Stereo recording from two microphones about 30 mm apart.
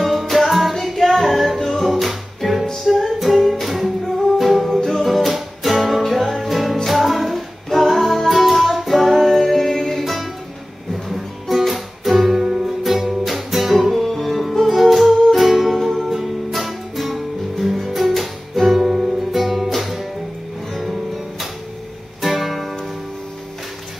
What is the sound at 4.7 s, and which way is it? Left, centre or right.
Music, centre.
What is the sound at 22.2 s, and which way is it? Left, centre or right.
Music, centre.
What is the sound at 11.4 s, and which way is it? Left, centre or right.
Music, centre.